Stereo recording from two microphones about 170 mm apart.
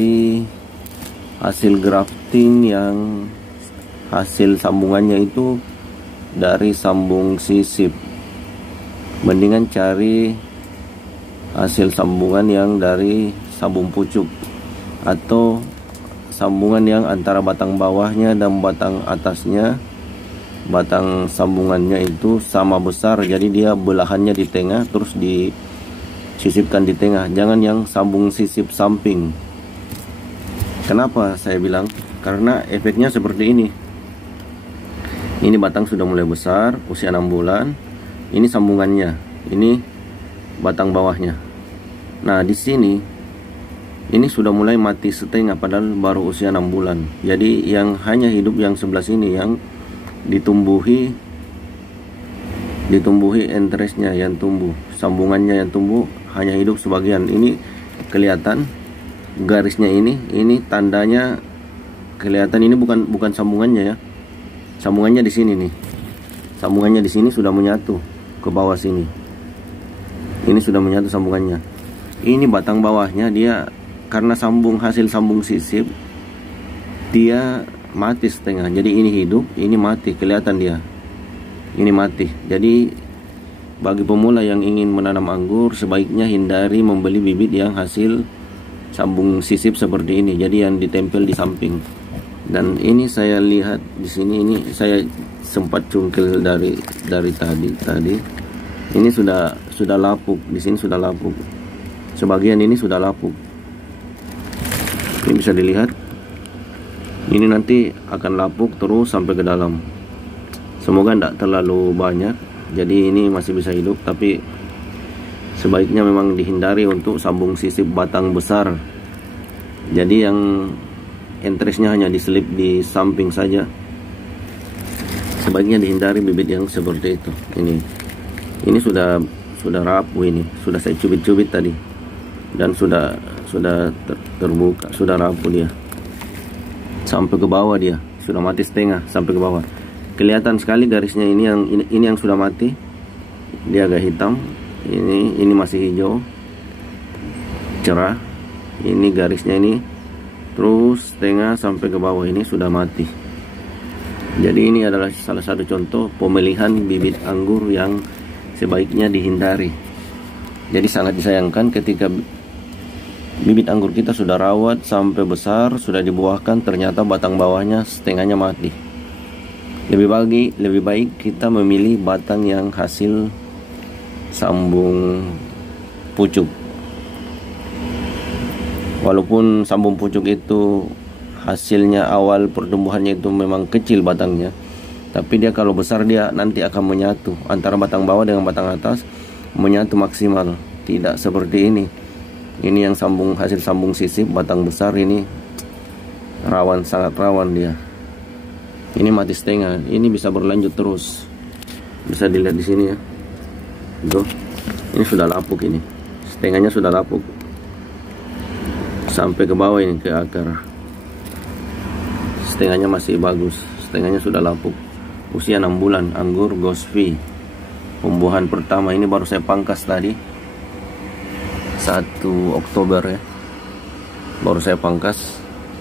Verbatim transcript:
Ini hasil grafting yang hasil sambungannya itu dari sambung sisip. Mendingan cari hasil sambungan yang dari sambung pucuk atau sambungan yang antara batang bawahnya dan batang atasnya, batang sambungannya itu sama besar, jadi dia belahannya di tengah terus disisipkan di tengah. Jangan yang sambung sisip samping. Kenapa saya bilang? Karena efeknya seperti ini. Ini batang sudah mulai besar, usia enam bulan. Ini sambungannya, ini batang bawahnya. Nah, di sini ini sudah mulai mati setengah padahal baru usia enam bulan. Jadi yang hanya hidup yang sebelah sini yang ditumbuhi ditumbuhi entresnya yang tumbuh, sambungannya yang tumbuh hanya hidup sebagian. Ini kelihatan garisnya, ini ini tandanya kelihatan. Ini bukan bukan sambungannya ya. Sambungannya di sini nih. Sambungannya di sini sudah menyatu ke bawah sini. Ini sudah menyatu sambungannya. Ini batang bawahnya dia karena sambung hasil sambung sisip dia mati setengah. Jadi ini hidup, ini mati, kelihatan dia. Ini mati. Jadi bagi pemula yang ingin menanam anggur sebaiknya hindari membeli bibit yang hasil sambung sisip seperti ini. Jadi yang ditempel di samping. Dan ini saya lihat di sini, ini saya sempat cungkil dari dari tadi tadi. Ini sudah sudah lapuk, di sini sudah lapuk. Sebagian ini sudah lapuk. Ini bisa dilihat. Ini nanti akan lapuk terus sampai ke dalam. Semoga tidak terlalu banyak. Jadi ini masih bisa hidup, tapi sebaiknya memang dihindari untuk sambung sisip batang besar. Jadi yang entresnya hanya diselip di samping saja. Sebaiknya dihindari bibit yang seperti itu. Ini, ini sudah sudah rapuh, ini sudah saya cubit-cubit tadi, dan sudah sudah ter, terbuka, sudah rapuh dia. Sampai ke bawah dia sudah mati setengah sampai ke bawah. Kelihatan sekali garisnya ini yang ini, ini yang sudah mati. Dia agak hitam. Ini ini masih hijau cerah. Ini garisnya ini terus setengah sampai ke bawah, ini sudah mati. Jadi ini adalah salah satu contoh pemilihan bibit anggur yang sebaiknya dihindari. Jadi sangat disayangkan ketika bibit anggur kita sudah rawat sampai besar, sudah dibuahkan, ternyata batang bawahnya setengahnya mati. Lebih bagi, lebih baik kita memilih batang yang hasil sambung pucuk. Walaupun sambung pucuk itu hasilnya awal pertumbuhannya itu memang kecil batangnya, tapi dia kalau besar dia nanti akan menyatu antara batang bawah dengan batang atas, menyatu maksimal. Tidak seperti ini. Ini yang sambung hasil sambung sisip batang besar, ini rawan, sangat rawan dia. Ini mati setengah. Ini bisa berlanjut terus. Bisa dilihat di sini ya. Tuh. Ini sudah lapuk ini. Setengahnya sudah lapuk. Sampai ke bawah ini, ke akar. Setengahnya masih bagus. Setengahnya sudah lapuk. Usia enam bulan, anggur Gosvi. Pembuahan pertama ini baru saya pangkas tadi. satu Oktober ya. Baru saya pangkas.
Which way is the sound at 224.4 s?
10° left (ahead or behind).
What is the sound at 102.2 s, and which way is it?
Speech, 15° left (ahead or behind).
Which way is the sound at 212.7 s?
15° right (ahead or behind).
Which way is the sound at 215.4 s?
10° left (ahead or behind).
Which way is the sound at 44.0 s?
25° left (ahead or behind).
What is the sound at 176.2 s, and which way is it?
Speech, 5° right (ahead or behind).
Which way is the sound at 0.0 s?
15° left (ahead or behind).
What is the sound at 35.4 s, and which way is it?
Speech, 25° left (ahead or behind).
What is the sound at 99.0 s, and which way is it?
Speech, 20° left (ahead or behind).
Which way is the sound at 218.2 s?
5° left (ahead or behind).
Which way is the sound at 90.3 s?
35° left (ahead or behind).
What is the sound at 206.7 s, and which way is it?
Speech, 25° right (ahead or behind).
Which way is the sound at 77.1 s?
20° left (ahead or behind).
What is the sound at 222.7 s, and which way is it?
Speech, 20° left (ahead or behind).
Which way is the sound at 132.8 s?
Centre (ahead or behind).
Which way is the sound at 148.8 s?
15° left (ahead or behind).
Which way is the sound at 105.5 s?
10° left (ahead or behind).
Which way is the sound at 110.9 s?
10° left (ahead or behind).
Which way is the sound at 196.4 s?
15° left (ahead or behind).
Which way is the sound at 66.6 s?
20° left (ahead or behind).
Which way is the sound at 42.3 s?
25° left (ahead or behind).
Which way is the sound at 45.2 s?
25° left (ahead or behind).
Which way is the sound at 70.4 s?
20° left (ahead or behind).